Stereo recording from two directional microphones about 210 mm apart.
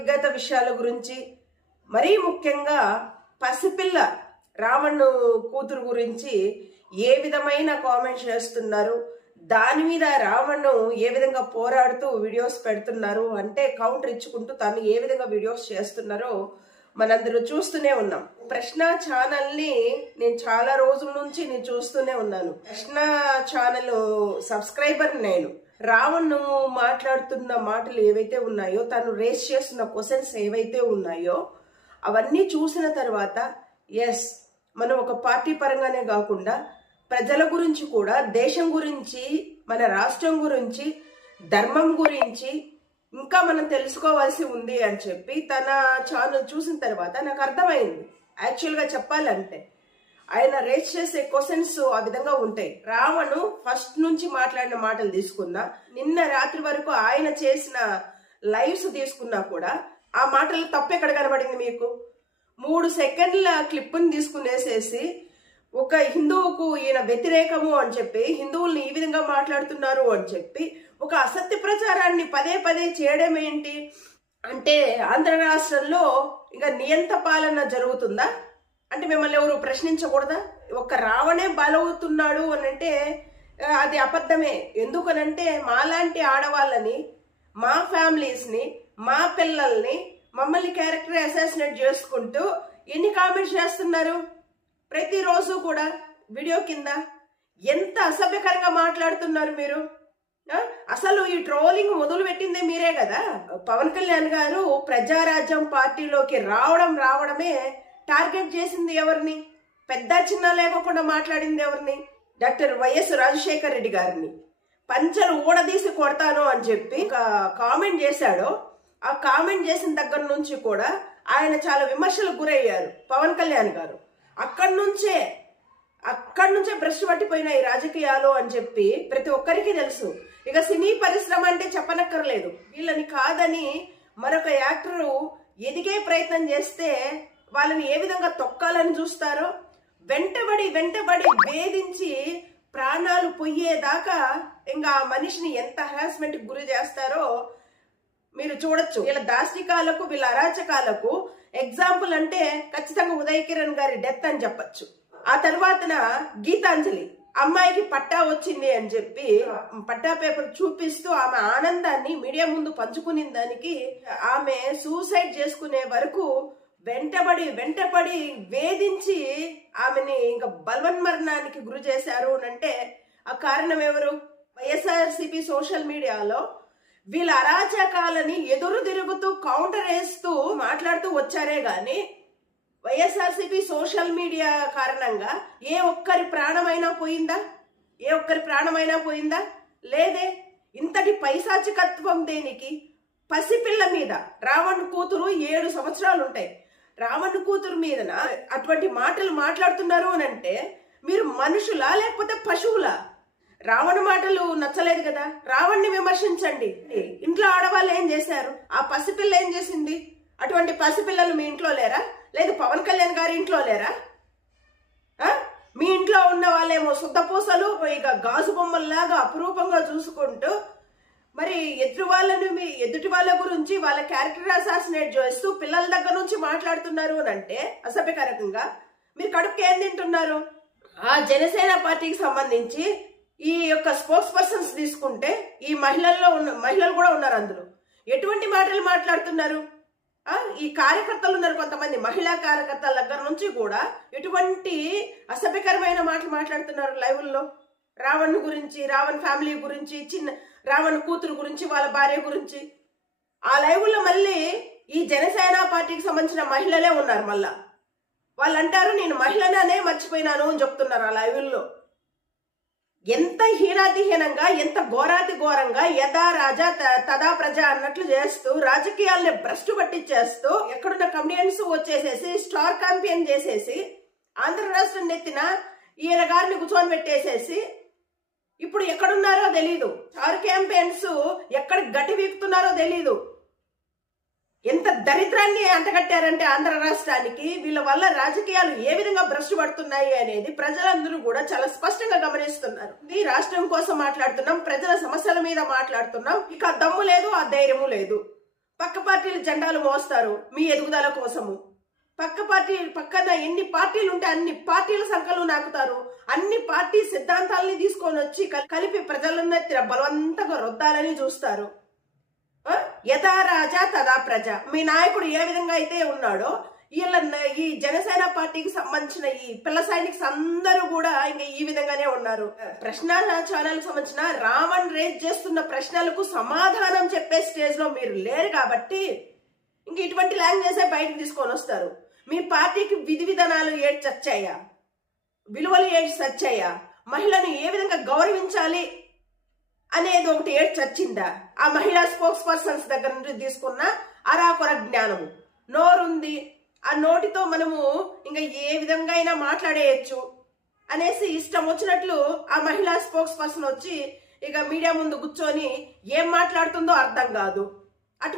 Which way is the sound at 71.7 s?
5° right (ahead or behind).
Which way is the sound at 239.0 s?
5° right (ahead or behind).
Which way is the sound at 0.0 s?
5° right (ahead or behind).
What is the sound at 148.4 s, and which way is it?
A woman's voice, 5° right (ahead or behind).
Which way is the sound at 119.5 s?
5° right (ahead or behind).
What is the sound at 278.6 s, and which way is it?
A woman's voice, 5° right (ahead or behind).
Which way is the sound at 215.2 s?
5° right (ahead or behind).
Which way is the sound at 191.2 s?
5° right (ahead or behind).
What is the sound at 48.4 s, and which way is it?
A woman's voice, 5° right (ahead or behind).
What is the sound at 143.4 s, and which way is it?
A woman's voice, 5° right (ahead or behind).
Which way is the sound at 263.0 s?
5° right (ahead or behind).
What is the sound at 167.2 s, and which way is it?
A woman's voice, 5° right (ahead or behind).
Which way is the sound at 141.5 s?
5° right (ahead or behind).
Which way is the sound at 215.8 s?
5° right (ahead or behind).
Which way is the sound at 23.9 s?
5° right (ahead or behind).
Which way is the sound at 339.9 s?
5° right (ahead or behind).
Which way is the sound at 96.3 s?
5° right (ahead or behind).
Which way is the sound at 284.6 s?
5° right (ahead or behind).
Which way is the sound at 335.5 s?
5° right (ahead or behind).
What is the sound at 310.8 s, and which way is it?
A woman's voice, 5° right (ahead or behind).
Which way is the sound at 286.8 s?
5° right (ahead or behind).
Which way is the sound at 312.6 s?
5° right (ahead or behind).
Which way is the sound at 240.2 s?
5° right (ahead or behind).